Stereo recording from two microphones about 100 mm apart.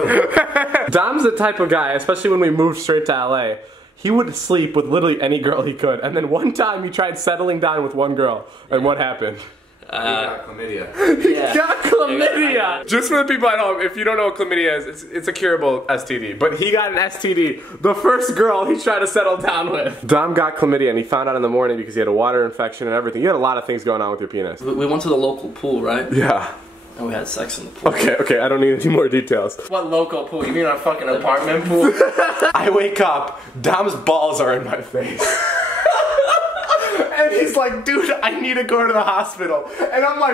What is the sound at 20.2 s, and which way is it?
A man's voice, 20° right (ahead or behind).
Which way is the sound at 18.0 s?
Centre (ahead or behind).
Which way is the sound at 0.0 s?
15° right (ahead or behind).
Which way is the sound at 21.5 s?
15° right (ahead or behind).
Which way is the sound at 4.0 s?
30° right (ahead or behind).